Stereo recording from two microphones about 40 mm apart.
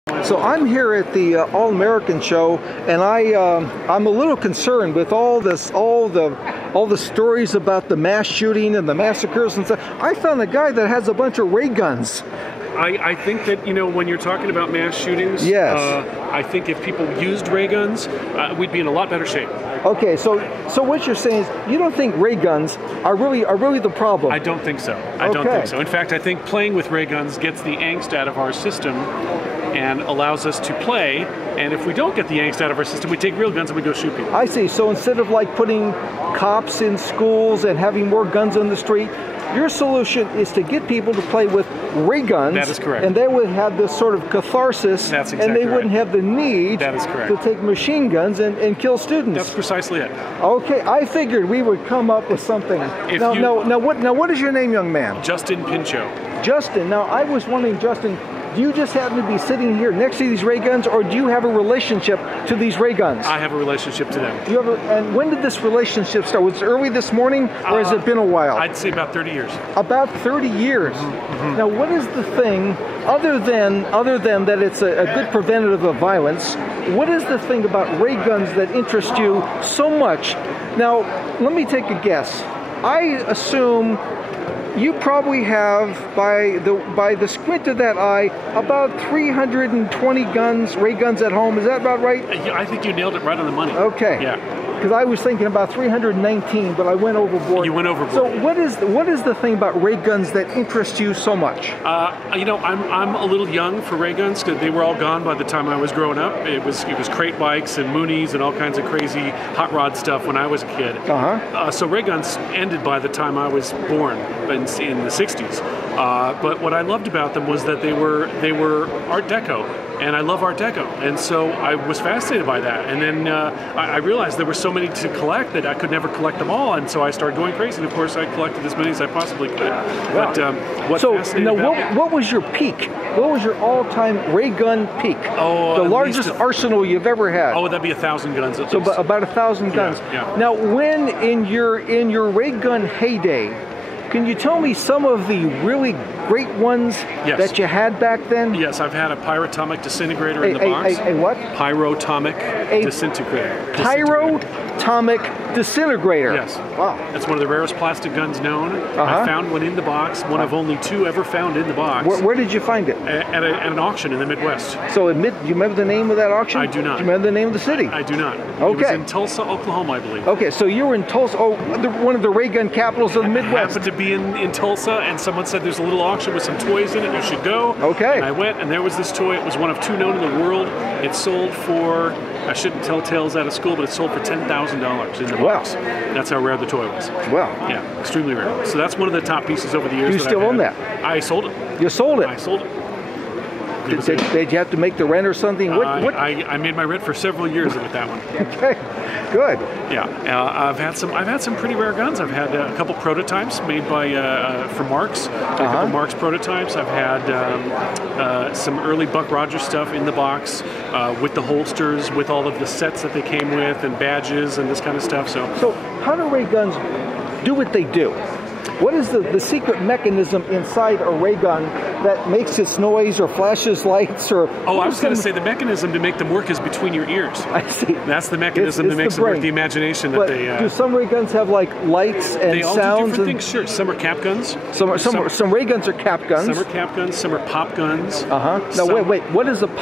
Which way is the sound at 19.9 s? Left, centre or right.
Right.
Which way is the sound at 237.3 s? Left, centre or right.
Centre.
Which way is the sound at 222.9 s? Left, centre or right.
Right.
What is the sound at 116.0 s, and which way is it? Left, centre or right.
Speech, centre.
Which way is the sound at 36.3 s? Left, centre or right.
Right.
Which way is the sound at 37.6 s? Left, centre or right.
Right.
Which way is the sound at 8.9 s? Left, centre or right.
Right.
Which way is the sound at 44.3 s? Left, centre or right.
Right.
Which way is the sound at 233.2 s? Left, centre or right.
Centre.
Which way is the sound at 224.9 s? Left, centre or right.
Centre.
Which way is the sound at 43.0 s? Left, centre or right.
Right.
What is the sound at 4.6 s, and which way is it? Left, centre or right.
Speech, right.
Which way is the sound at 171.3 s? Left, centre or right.
Left.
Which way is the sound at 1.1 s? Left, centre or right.
Centre.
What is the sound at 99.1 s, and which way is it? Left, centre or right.
Speech, right.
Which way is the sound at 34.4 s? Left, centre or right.
Right.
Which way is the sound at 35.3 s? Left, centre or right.
Right.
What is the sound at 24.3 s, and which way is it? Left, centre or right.
Speech, centre.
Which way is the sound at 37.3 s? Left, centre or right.
Right.